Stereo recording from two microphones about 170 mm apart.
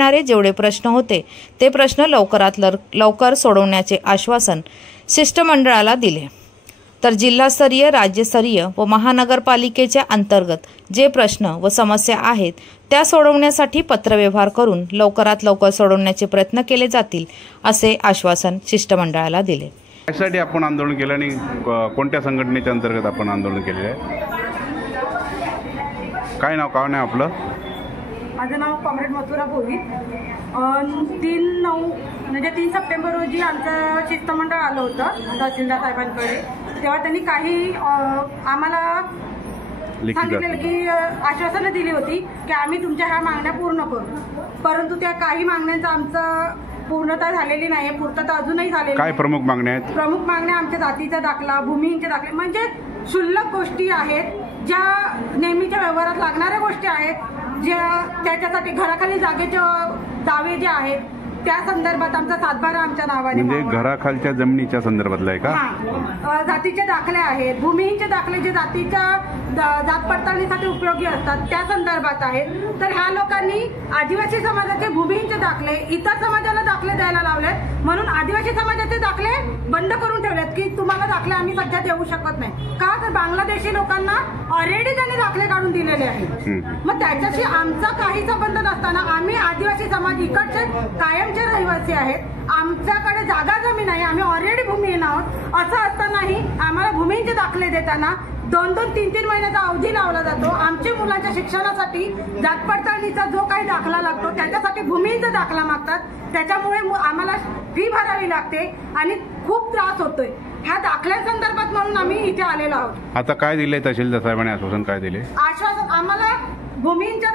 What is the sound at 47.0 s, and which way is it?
A woman's voice, 25° right (ahead or behind).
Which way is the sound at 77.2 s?
15° right (ahead or behind).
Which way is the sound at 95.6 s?
15° right (ahead or behind).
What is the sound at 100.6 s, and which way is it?
A woman's voice, 25° right (ahead or behind).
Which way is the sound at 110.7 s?
Centre (ahead or behind).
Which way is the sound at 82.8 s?
15° right (ahead or behind).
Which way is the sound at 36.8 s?
15° right (ahead or behind).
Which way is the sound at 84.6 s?
10° right (ahead or behind).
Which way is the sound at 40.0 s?
10° right (ahead or behind).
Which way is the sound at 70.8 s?
10° right (ahead or behind).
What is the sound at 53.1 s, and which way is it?
A woman's voice, 25° right (ahead or behind).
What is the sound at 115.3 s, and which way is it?
A woman's voice, 30° right (ahead or behind).